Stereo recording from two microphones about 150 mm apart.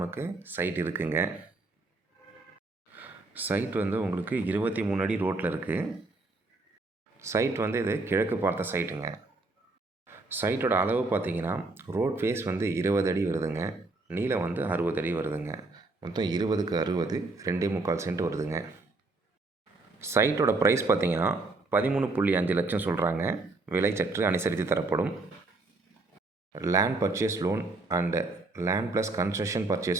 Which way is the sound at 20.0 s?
15° right (ahead or behind).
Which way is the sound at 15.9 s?
30° right (ahead or behind).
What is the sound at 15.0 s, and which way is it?
Speech, 15° right (ahead or behind).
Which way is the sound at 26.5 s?
20° right (ahead or behind).